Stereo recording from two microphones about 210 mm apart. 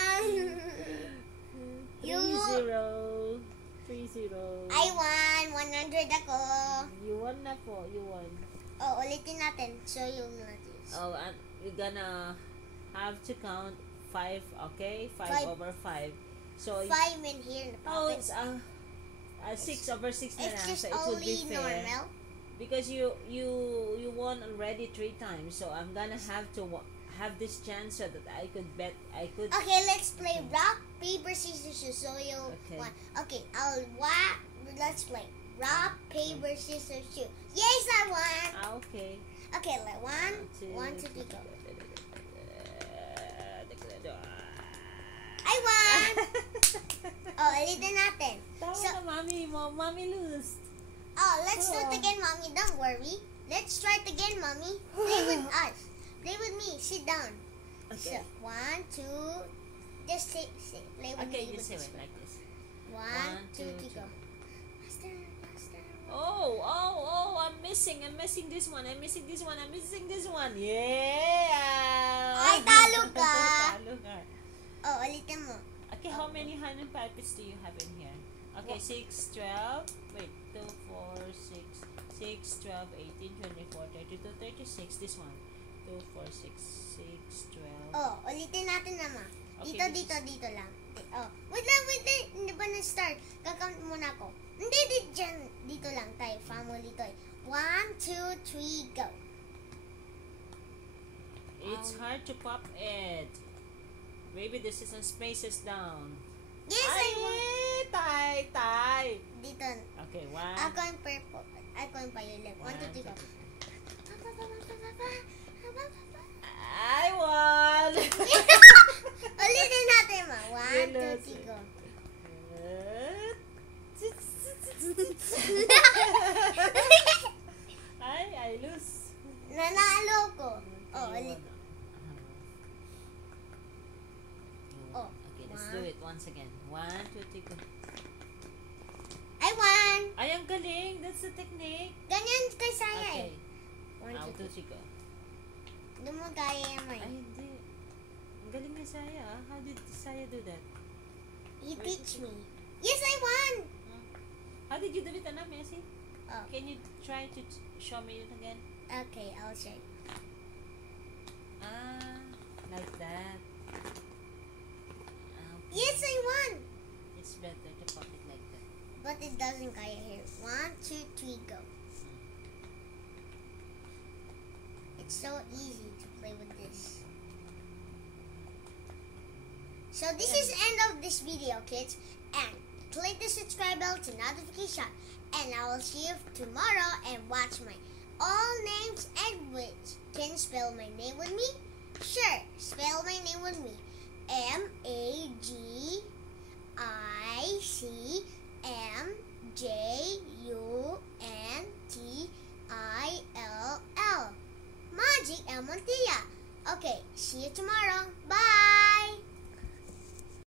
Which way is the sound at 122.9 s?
10° right (ahead or behind).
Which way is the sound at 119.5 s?
35° right (ahead or behind).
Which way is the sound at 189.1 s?
Centre (ahead or behind).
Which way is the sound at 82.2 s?
10° right (ahead or behind).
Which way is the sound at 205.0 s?
Centre (ahead or behind).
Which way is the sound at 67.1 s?
10° right (ahead or behind).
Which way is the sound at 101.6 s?
10° right (ahead or behind).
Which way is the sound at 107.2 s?
10° right (ahead or behind).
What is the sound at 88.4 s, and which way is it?
A child's voice, centre (ahead or behind).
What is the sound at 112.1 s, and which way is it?
A woman's voice, 35° right (ahead or behind).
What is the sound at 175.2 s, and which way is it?
Speech, 35° right (ahead or behind).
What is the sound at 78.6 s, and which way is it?
A woman's voice, 10° right (ahead or behind).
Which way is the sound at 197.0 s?
Centre (ahead or behind).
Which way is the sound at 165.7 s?
Centre (ahead or behind).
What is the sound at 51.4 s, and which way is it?
A child's voice, centre (ahead or behind).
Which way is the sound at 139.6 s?
5° left (ahead or behind).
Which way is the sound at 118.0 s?
30° right (ahead or behind).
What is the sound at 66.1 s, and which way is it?
Speech, 40° right (ahead or behind).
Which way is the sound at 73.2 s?
5° left (ahead or behind).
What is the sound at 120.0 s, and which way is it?
Babbling, 35° right (ahead or behind).